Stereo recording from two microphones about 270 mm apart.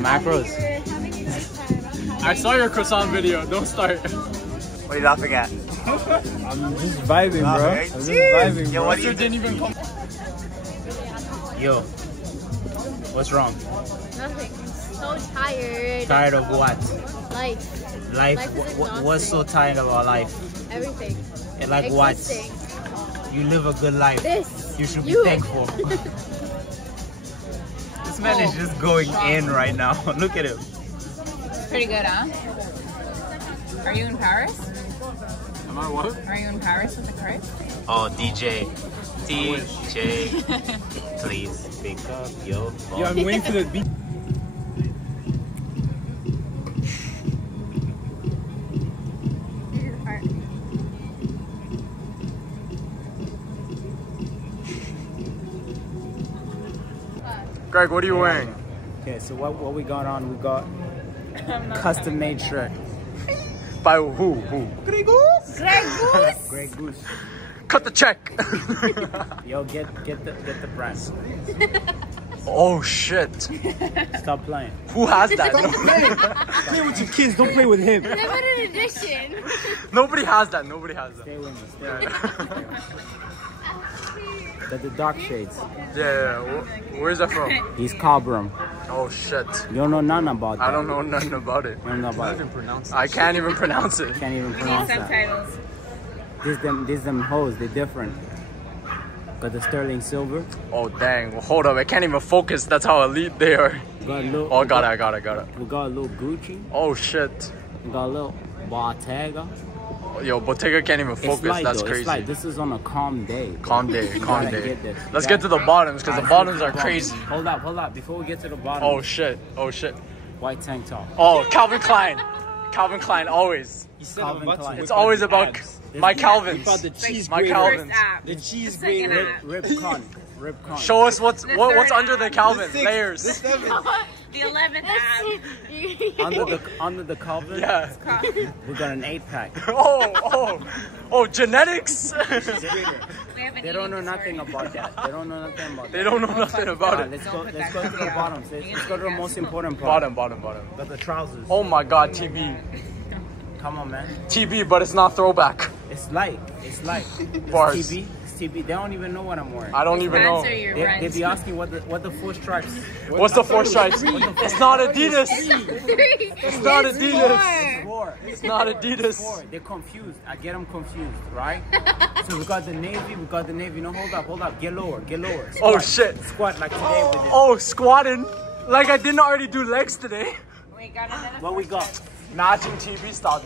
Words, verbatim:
Macros. I saw your croissant video. Don't start. What are you laughing at? I'm just vibing, bro. I'm just vibing, bro. Yo, what you didn't even come. Yo, what's wrong? Nothing. I'm so tired. Tired of what? Life. Life. life what, what's so tired about life? Everything. And like Existing. What? You live a good life. This. You should be you. thankful. This man oh, is just going strong. in right now. Look at him. Pretty good, huh? Are you in Paris? Am I what? Are you in Paris with the cards? Oh, D J. D J. Please pick up your phone. Yeah, I'm waiting for the beat. Greg, what are you wearing? Okay, so what what we got on? We got custom made shirt. By who? Who? Greg Goose. Greg Goose. Greg Goose. Cut the check. Yo, get get the get the press. Oh shit! Stop playing. Who has that? Stop playing. Play with your kids. Don't play with him. Limited edition. Nobody has that. Nobody has that. Stay with me. Stay with me. The, the dark shades. Yeah, yeah. Where's that from? He's Cobram. Oh shit. You don't know nothing about that. I don't know nothing about it. You don't know about it. Pronounce I can't even pronounce it. Can't even pronounce it. Subtitles. These them, these them hoes, they're different. Got the sterling silver. Oh dang! Well, hold up, I can't even focus. That's how elite they are. Got a little, oh, got, got it, I got it, got it. We got a little Gucci. Oh shit. We got a little Bottega. Yo, Bottega can't even focus. Light, That's though. crazy. Like, this is on a calm day. Calm day, calm day. Get this. Let's get to the bottoms because the bottoms are crazy. Hold up, hold up. Before we get to the bottom. Oh shit, oh shit. White tank top. Oh, Calvin Klein. Calvin Klein, always. Calvin Klein. It's always about my Calvins. About the cheese my Calvins. The cheese grade Rip Con. Rip Con. Show us what's what, what's under the Calvin layers. The seventh. The eleventh app. under the under the Calvin. Yeah. We got an eight pack. Oh oh oh genetics. They don't know nothing about that. They don't know nothing about that. They don't know nothing about it. Let's go. Let's go to the bottom. Let's, let's go to the most important part. Bottom, bottom, bottom. Got the trousers. Oh my God, T B. Come on, man. T B, but it's not throwback. It's light. It's light. Bars. T B. T B. They don't even know what I'm wearing. I don't even know. They, they be asking what the what the four stripes. What What's the four stripes? It's not Adidas. It's not Adidas. Four. It's not Adidas. Four. They're confused. I get them confused, right? So we got the navy. We got the navy. No, hold up, hold up. Get lower. Get lower. Squat. Oh shit. Squat like today with it. Oh, squatting. Like I didn't already do legs today. Wait, got another. What we got? Matching T V style.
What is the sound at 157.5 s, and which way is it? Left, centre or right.
Speech, centre.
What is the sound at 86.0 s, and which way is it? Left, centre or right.
A man's voice, centre.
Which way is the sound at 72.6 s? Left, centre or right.
Centre.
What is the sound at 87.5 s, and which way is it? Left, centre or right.
Speech, left.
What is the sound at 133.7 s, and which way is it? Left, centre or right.
Speech, centre.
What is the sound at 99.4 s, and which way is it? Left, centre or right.
Speech, centre.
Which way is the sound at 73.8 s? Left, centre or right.
Left.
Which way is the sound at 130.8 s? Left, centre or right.
Centre.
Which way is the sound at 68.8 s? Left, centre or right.
Centre.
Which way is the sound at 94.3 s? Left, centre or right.
Left.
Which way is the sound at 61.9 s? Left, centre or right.
Centre.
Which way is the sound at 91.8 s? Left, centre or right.
Centre.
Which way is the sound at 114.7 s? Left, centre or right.
Centre.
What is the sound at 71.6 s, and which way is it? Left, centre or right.
Speech, left.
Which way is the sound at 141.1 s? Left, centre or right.
Centre.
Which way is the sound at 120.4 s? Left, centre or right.
Centre.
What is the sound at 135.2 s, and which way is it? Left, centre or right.
Speech, left.